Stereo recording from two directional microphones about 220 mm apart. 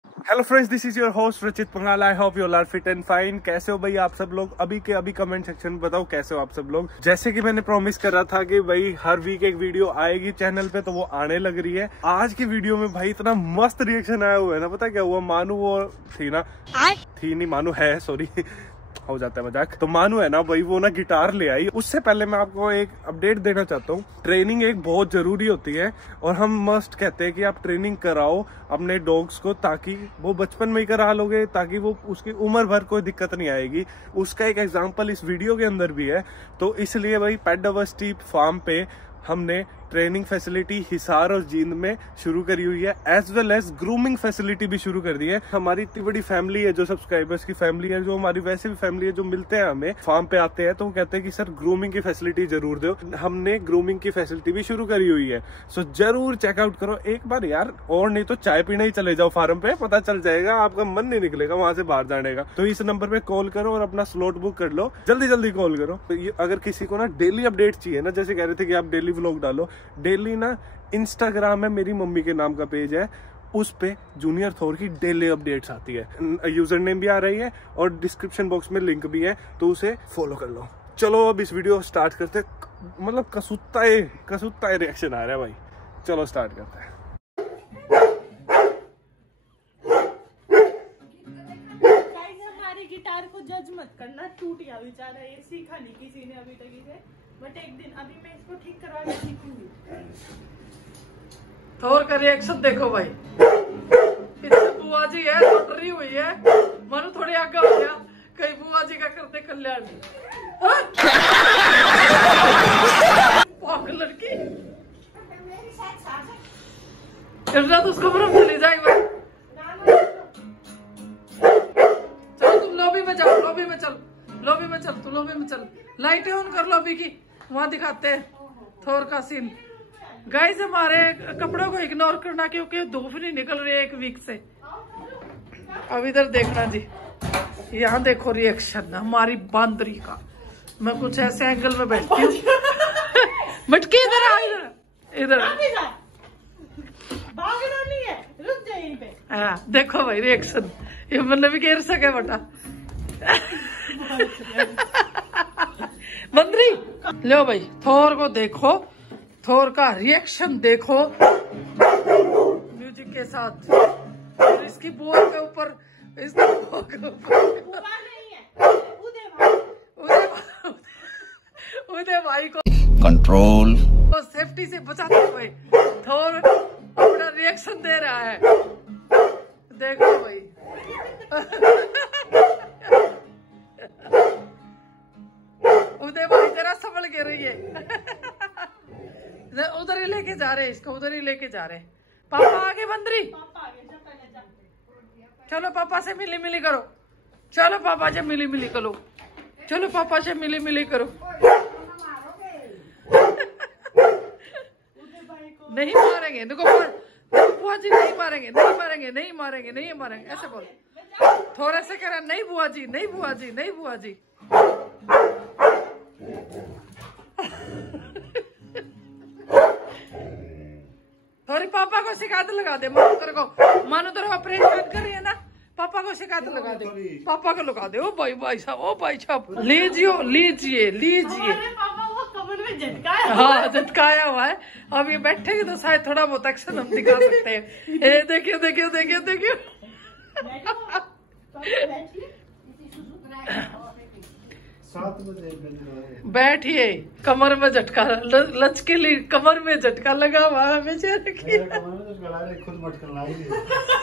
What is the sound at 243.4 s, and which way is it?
A man's voice, 10° left (ahead or behind).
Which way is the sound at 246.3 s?
5° left (ahead or behind).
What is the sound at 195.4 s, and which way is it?
A man's voice, 10° left (ahead or behind).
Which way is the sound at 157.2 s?
5° left (ahead or behind).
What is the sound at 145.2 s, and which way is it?
Speech, 5° left (ahead or behind).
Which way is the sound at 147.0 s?
5° left (ahead or behind).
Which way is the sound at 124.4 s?
10° left (ahead or behind).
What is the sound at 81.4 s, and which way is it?
A man's voice, 15° left (ahead or behind).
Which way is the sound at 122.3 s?
15° left (ahead or behind).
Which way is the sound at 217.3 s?
10° left (ahead or behind).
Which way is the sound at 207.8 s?
10° left (ahead or behind).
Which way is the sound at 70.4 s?
15° left (ahead or behind).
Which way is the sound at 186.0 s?
15° left (ahead or behind).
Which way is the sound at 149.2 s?
10° left (ahead or behind).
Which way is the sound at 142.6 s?
10° left (ahead or behind).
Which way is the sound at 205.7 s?
5° left (ahead or behind).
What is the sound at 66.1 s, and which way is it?
Speech, 15° left (ahead or behind).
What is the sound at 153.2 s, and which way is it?
Chuckle, 10° left (ahead or behind).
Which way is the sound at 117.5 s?
10° left (ahead or behind).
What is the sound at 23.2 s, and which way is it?
Speech, 15° left (ahead or behind).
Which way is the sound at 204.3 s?
5° left (ahead or behind).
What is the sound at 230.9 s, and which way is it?
A woman's voice, 10° left (ahead or behind).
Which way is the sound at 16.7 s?
Centre (ahead or behind).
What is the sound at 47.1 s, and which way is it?
Speech, 15° left (ahead or behind).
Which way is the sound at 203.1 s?
10° left (ahead or behind).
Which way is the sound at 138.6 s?
10° left (ahead or behind).